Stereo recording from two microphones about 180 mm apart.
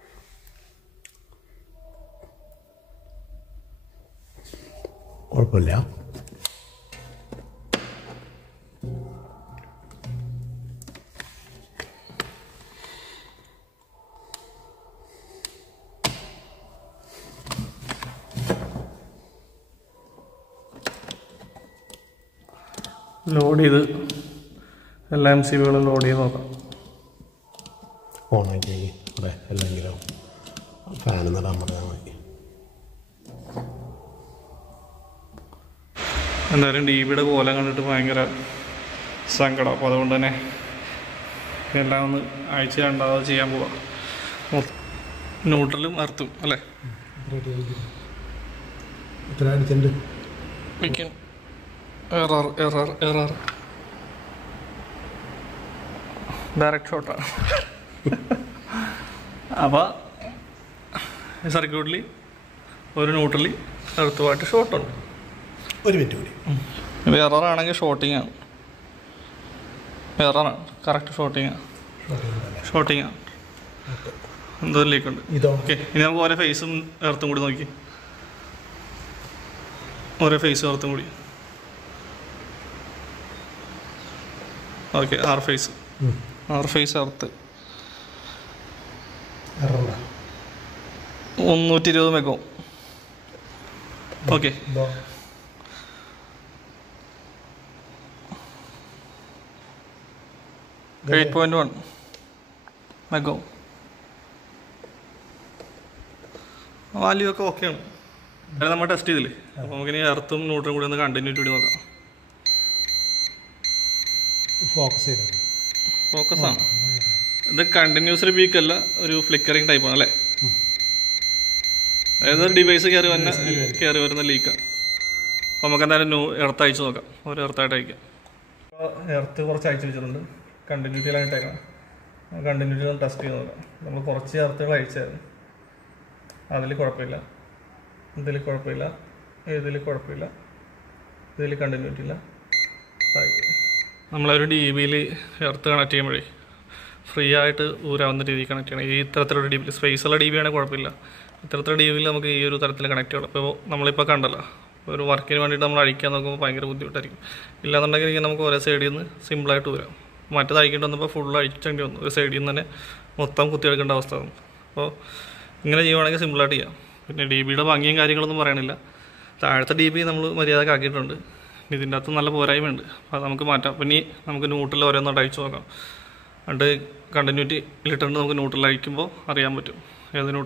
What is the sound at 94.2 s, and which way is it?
A man's voice, 10° left (ahead or behind).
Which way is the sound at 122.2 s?
Centre (ahead or behind).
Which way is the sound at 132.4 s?
60° left (ahead or behind).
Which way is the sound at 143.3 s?
25° left (ahead or behind).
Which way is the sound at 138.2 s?
55° left (ahead or behind).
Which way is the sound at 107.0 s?
10° left (ahead or behind).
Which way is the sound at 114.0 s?
30° left (ahead or behind).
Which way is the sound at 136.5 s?
60° left (ahead or behind).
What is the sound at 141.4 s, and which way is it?
Speech, 55° left (ahead or behind).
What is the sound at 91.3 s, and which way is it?
Speech, 5° left (ahead or behind).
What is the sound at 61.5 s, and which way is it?
A man's voice, 5° left (ahead or behind).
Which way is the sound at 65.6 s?
60° left (ahead or behind).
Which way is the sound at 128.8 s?
55° left (ahead or behind).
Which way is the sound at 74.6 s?
Centre (ahead or behind).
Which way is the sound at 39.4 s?
Centre (ahead or behind).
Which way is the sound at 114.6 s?
25° right (ahead or behind).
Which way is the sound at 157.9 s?
10° left (ahead or behind).